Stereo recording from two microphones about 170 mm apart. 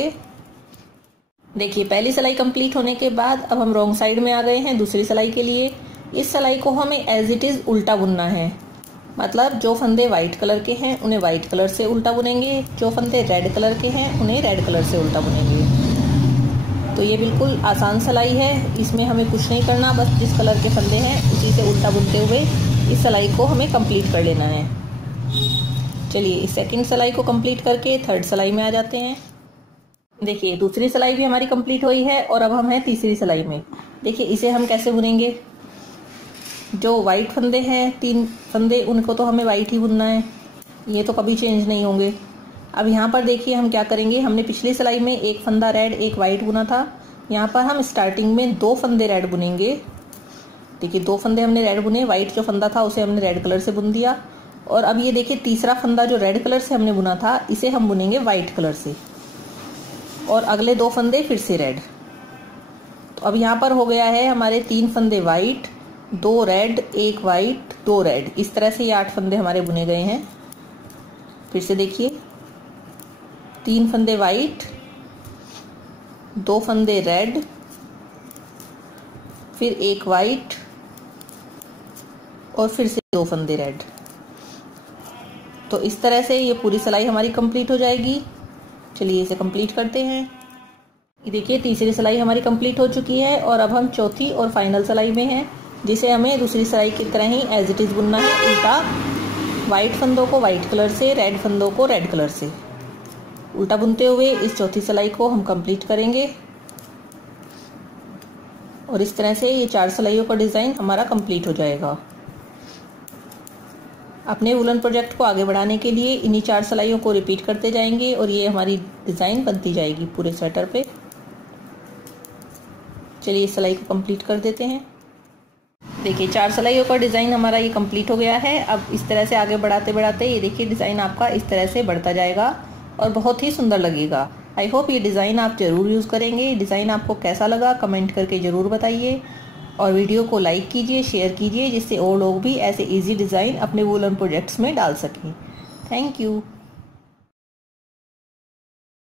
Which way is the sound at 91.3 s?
25° right (ahead or behind).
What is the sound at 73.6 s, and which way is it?
Speech, 20° right (ahead or behind).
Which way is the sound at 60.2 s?
20° right (ahead or behind).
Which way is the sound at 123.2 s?
20° right (ahead or behind).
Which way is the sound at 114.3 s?
25° right (ahead or behind).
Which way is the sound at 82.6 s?
20° right (ahead or behind).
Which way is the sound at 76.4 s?
20° right (ahead or behind).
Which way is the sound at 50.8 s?
20° right (ahead or behind).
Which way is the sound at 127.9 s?
15° right (ahead or behind).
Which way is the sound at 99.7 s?
20° right (ahead or behind).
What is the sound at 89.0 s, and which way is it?
A woman's voice, 20° right (ahead or behind).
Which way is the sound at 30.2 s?
20° right (ahead or behind).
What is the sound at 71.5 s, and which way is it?
Speech, 20° right (ahead or behind).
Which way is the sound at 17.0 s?
20° right (ahead or behind).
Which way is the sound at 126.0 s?
10° right (ahead or behind).